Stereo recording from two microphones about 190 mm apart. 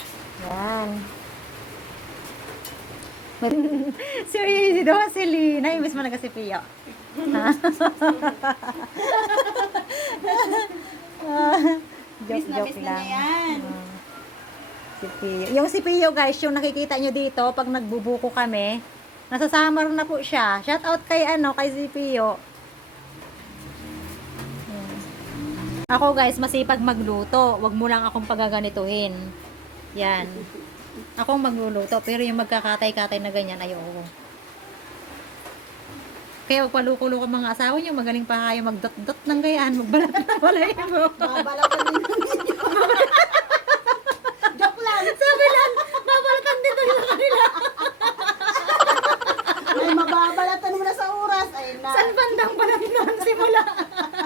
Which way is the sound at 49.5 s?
65° right (ahead or behind).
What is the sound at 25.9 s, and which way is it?
A woman's voice, 15° right (ahead or behind).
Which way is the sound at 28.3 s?
25° right (ahead or behind).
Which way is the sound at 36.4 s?
50° right (ahead or behind).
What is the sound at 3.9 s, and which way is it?
A woman's voice, 10° left (ahead or behind).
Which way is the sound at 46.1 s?
70° right (ahead or behind).